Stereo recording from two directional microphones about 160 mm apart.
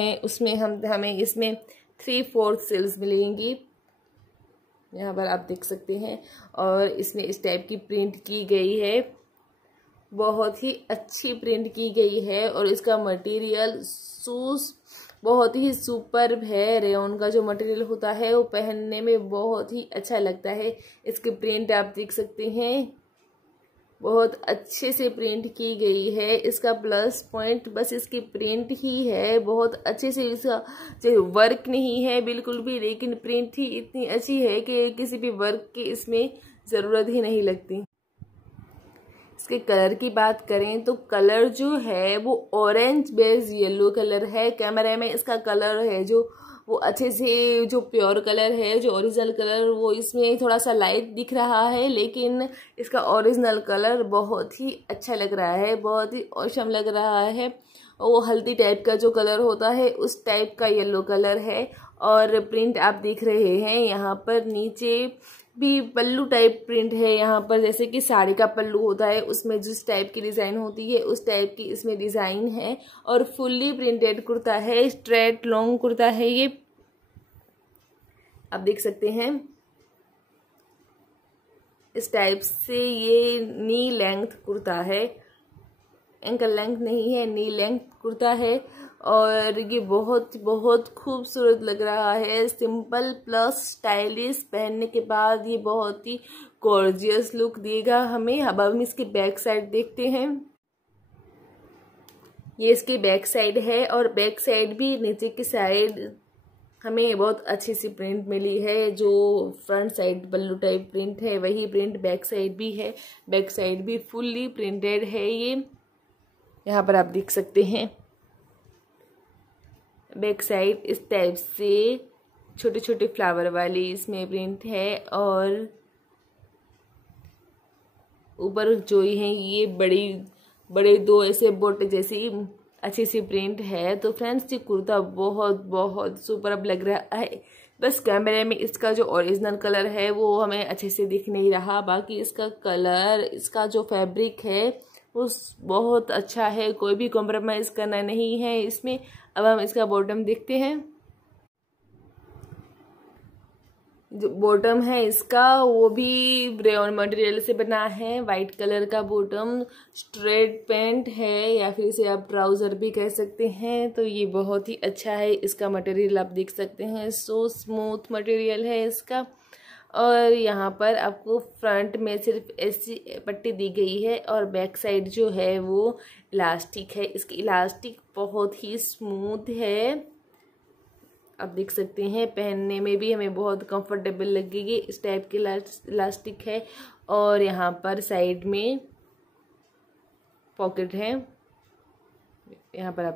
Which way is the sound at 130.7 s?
35° left (ahead or behind).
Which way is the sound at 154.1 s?
20° left (ahead or behind).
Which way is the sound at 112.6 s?
15° right (ahead or behind).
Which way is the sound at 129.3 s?
30° left (ahead or behind).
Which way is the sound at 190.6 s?
5° left (ahead or behind).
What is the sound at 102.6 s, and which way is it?
A woman's voice, 15° left (ahead or behind).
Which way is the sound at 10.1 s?
15° left (ahead or behind).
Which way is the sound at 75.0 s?
Centre (ahead or behind).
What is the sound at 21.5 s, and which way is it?
Speech, 20° left (ahead or behind).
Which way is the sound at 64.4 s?
15° left (ahead or behind).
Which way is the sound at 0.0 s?
40° left (ahead or behind).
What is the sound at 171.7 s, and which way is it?
Speech, 5° left (ahead or behind).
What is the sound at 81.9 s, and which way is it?
Speech, 15° left (ahead or behind).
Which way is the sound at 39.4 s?
15° left (ahead or behind).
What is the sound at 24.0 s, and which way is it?
A woman's voice, 20° left (ahead or behind).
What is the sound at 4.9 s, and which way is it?
A woman's voice, 25° left (ahead or behind).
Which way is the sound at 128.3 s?
5° left (ahead or behind).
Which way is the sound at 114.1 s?
Centre (ahead or behind).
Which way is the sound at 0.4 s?
25° left (ahead or behind).